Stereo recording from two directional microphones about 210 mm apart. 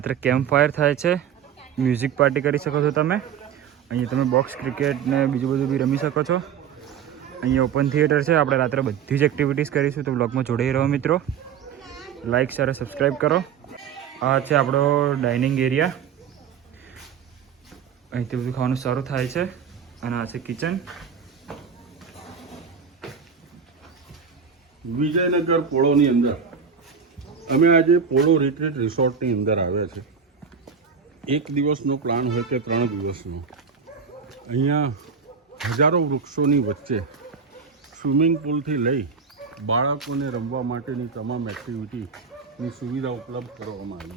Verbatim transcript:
અત્યારે camp fire થાય છે, મ્યુઝિક પાર્ટી કરી શકો છો તમે. અહીંયા તમે બોક્સ ક્રિકેટ ને બીજું બધું બી રમી શકો છો. અહીંયા ઓપન થિયેટર છે, આપણે રાત્રે બધી જ એક્ટિવિટીઝ કરીશું. તો બ્લોગમાં જોડાઈ રહો મિત્રો, લાઇક શેર સબસ્ક્રાઈબ કરો. આ છે આપણો ડાઇનિંગ એરિયા, અહીંથી બધું ખાવાનું સારું થાય છે. અને આ છે કિચન. વિજયનગર પોળોની અંદર અમે આજે પોળો રિટ્રીટ રિસોર્ટની અંદર આવ્યા છે. એક દિવસનો પ્લાન હોય કે ત્રણ દિવસનો. અહીંયા હજારો વૃક્ષોની વચ્ચે સ્વિમિંગ પુલથી લઈ બાળકોને રમવા માટેની તમામ એક્ટિવિટીની સુવિધા ઉપલબ્ધ કરવામાં આવી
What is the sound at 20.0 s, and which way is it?
Speech, centre (ahead or behind).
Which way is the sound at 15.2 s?
Centre (ahead or behind).